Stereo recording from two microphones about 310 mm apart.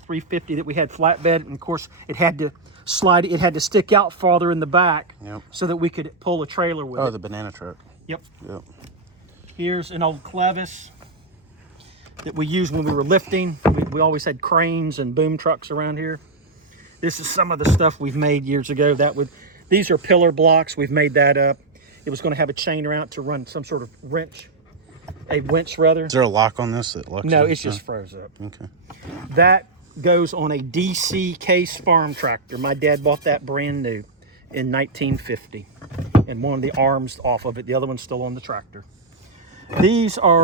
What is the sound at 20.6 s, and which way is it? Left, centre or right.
Speech, right.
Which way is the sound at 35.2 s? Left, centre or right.
Right.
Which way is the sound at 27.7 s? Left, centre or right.
Right.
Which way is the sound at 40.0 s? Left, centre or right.
Right.